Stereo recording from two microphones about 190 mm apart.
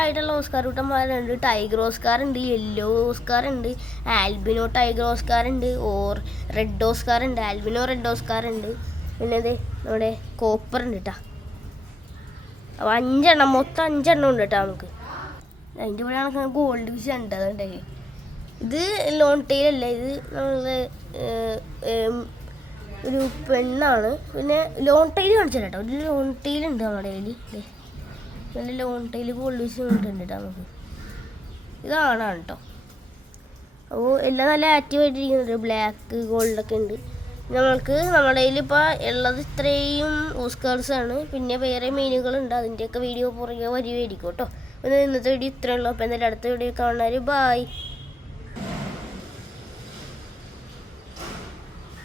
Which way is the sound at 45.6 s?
5° left (ahead or behind).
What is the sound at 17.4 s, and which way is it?
Speech, 5° left (ahead or behind).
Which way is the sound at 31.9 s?
5° left (ahead or behind).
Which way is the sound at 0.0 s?
5° left (ahead or behind).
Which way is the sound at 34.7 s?
5° right (ahead or behind).